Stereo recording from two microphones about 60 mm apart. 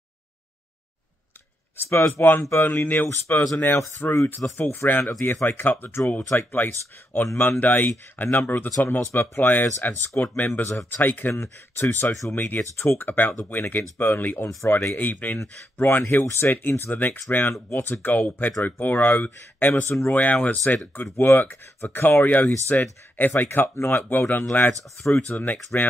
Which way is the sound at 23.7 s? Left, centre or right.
Left.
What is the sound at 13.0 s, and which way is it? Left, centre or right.
Speech, left.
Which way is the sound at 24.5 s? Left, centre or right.
Left.